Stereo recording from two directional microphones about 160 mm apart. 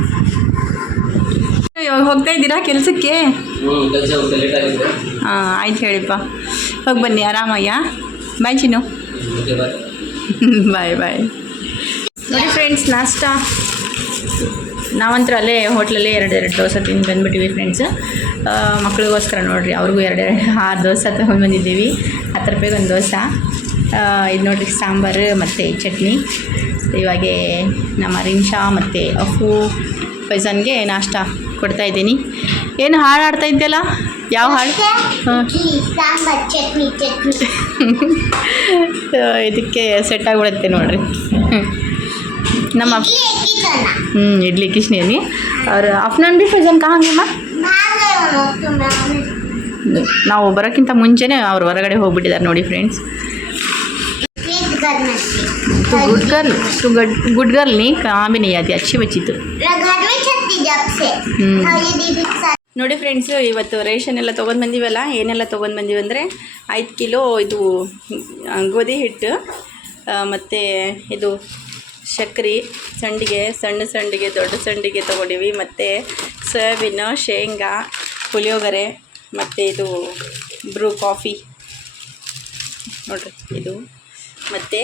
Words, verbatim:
ಇವಾಗ ಹೋಗ್ತಾ ಇದ್ದೀರಾ ಕೆಲಸಕ್ಕೆ? ಹಾಂ ಆಯ್ತು ಹೇಳಿಪ್ಪ, ಹೋಗಿ ಬನ್ನಿ ಆರಾಮಯ್ಯ. ಬಾಯ್ ಚಿನ್ನು. ಬಾಯ್ ಬಾಯ್. ನೋಡಿ ಫ್ರೆಂಡ್ಸ್, ನಾಷ್ಟ ನಾವಂತರ ಅಲ್ಲೇ ಹೋಟ್ಲಲ್ಲೇ ಎರಡು ಎರಡು ದೋಸೆ ತಿಂದು ಬಂದುಬಿಟ್ಟಿವಿ ಫ್ರೆಂಡ್ಸ್. ಮಕ್ಳಿಗೋಸ್ಕರ ನೋಡಿರಿ, ಅವ್ರಿಗೂ ಎರಡು ಆರು ದೋಸೆ ತೊಗೊಂಡು ಬಂದಿದ್ದೀವಿ. ಹತ್ತು ರೂಪಾಯಿಗೆ ಒಂದು ದೋಸೆ. ಇದು ನೋಡಿರಿ ಸಾಂಬಾರು ಮತ್ತು ಚಟ್ನಿ. ಇವಾಗ ನಮ್ಮ ರಿನ್ಶಾ ಮತ್ತು ಅಫು ಫೈಜಾನ್ಗೆ ನಾಷ್ಟ ಕೊಡ್ತಾಯಿದ್ದೀನಿ. ಏನು ಹಾಡು ಆಡ್ತಾ ಇದ್ದಲ್ಲ? ಯಾವ ಹಾಡು? ಇದಕ್ಕೆ ಸೆಟ್ ಆಗಿಬಿಡುತ್ತೆ ನೋಡಿರಿ. ನಮ್ಮ ಹ್ಞೂ ಇಡ್ಲಿ ಕಿಶ್ನಿ और ಅಫ್ನಾನ್ ಬಿ ಫೈಜಾನ್ ಕಹಾಂಗಿಮ್ಮ ನಾವು ಬರೋಕ್ಕಿಂತ ಮುಂಚೆನೇ ಅವ್ರು ಹೊರಗಡೆ ಹೋಗ್ಬಿಟ್ಟಿದ್ದಾರೆ ನೋಡಿ ಫ್ರೆಂಡ್ಸ್. गुड गर्ल, तू गुड गर्ल नहीं, कहाँ भी नहीं आती, अच्छी बच्ची तो. ನೋಡಿ ಫ್ರೆಂಡ್ಸ್, ಇವತ್ತು ರೇಷನ್ ಎಲ್ಲ ತೊಗೊಂಡು ಬಂದೀವಲ್ಲ, ಏನೆಲ್ಲ ತೊಗೊಂಡು ಬಂದೀವಿ ಅಂದರೆ ಐದು ಕಿಲೋ ಇದು ಗೋಧಿ ಹಿಟ್ಟು, ಮತ್ತು ಇದು ಸಕ್ಕರೆ, ಸಂಡಿಗೆ, ಸಣ್ಣ ಸಂಡಿಗೆ, ದೊಡ್ಡ ಸಂಡಿಗೆ ತೊಗೊಂಡಿವಿ, ಮತ್ತು ಸೋಯಾಬೀನು, ಶೇಂಗಾ, ಪುಳಿಯೋಗರೆ, ಮತ್ತು ಇದು ಬ್ರೂ ಕಾಫಿ ನೋಡಿರಿ ಇದು, ಮತ್ತು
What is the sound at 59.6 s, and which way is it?
Child singing, 30° right (ahead or behind).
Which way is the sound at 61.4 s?
5° right (ahead or behind).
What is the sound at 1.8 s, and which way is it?
Speech, 10° left (ahead or behind).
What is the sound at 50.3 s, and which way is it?
Speech, 15° right (ahead or behind).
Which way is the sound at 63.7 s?
5° left (ahead or behind).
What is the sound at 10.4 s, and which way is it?
Speech, 10° left (ahead or behind).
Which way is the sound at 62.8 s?
10° left (ahead or behind).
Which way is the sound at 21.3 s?
15° left (ahead or behind).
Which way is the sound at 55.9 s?
5° right (ahead or behind).